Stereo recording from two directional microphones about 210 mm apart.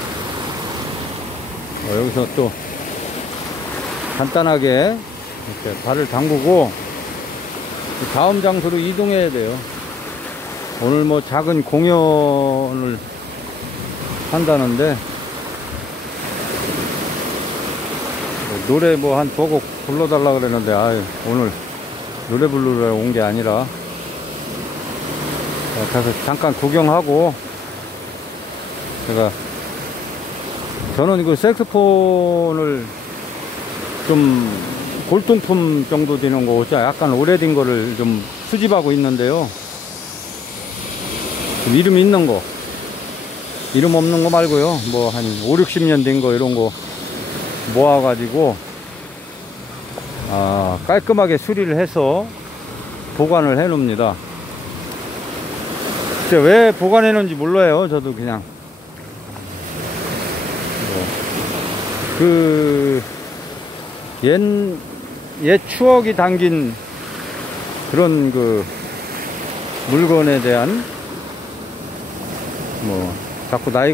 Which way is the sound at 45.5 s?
10° left (ahead or behind).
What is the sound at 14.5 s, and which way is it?
Speech, 15° left (ahead or behind).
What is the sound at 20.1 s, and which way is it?
Speech, 20° left (ahead or behind).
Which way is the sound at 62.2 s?
15° left (ahead or behind).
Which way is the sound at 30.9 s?
20° left (ahead or behind).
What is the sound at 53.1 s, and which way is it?
Speech, 15° left (ahead or behind).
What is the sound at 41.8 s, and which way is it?
Speech, 25° left (ahead or behind).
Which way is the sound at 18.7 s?
5° left (ahead or behind).